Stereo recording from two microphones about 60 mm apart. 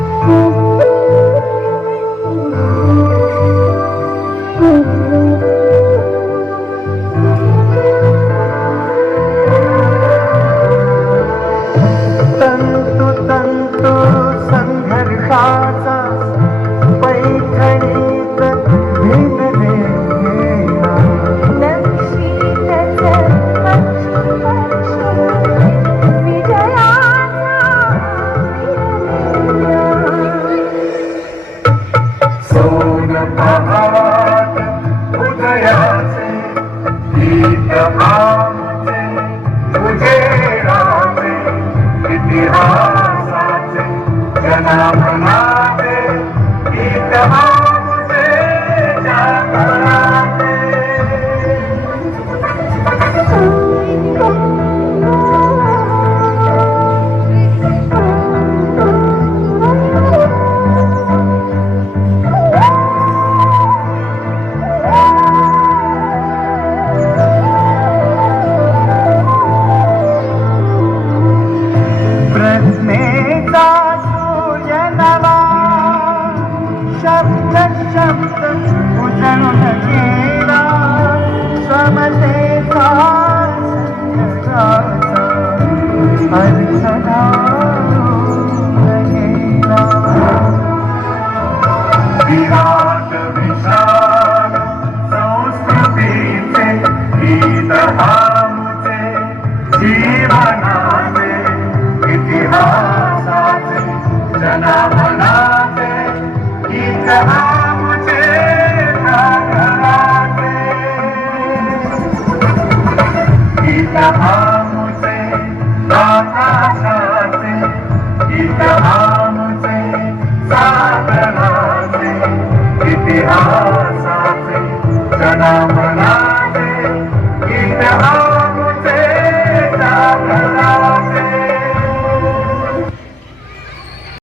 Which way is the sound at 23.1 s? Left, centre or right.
Centre.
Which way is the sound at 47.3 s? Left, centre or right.
Centre.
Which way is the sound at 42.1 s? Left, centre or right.
Left.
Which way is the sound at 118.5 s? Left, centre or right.
Centre.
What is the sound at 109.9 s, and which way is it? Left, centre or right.
Music, centre.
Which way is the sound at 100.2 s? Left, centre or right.
Centre.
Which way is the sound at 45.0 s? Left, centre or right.
Left.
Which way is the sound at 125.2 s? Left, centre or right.
Centre.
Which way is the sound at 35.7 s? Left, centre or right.
Left.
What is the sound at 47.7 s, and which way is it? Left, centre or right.
Music, left.